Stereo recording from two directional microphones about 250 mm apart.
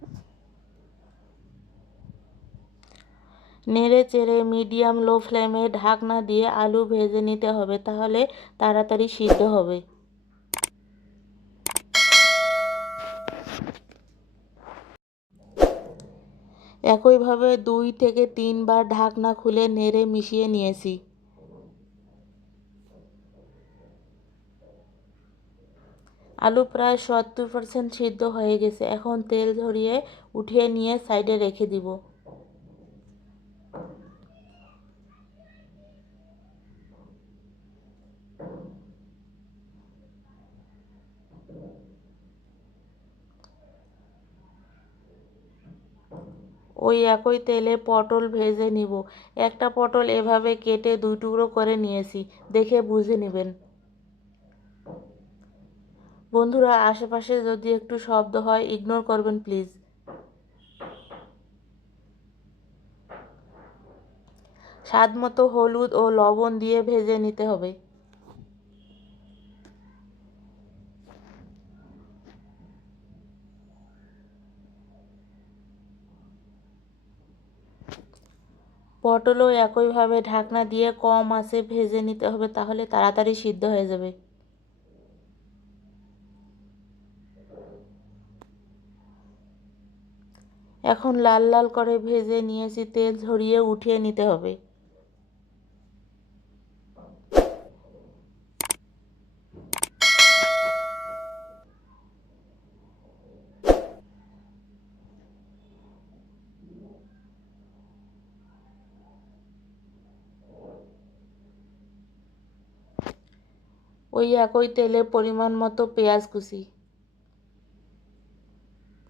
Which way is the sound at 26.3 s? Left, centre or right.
Centre.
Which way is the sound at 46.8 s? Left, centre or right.
Centre.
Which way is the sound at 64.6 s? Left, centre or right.
Centre.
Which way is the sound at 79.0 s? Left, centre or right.
Centre.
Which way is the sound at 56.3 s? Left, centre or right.
Centre.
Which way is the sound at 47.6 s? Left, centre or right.
Centre.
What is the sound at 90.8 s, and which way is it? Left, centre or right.
Speech, centre.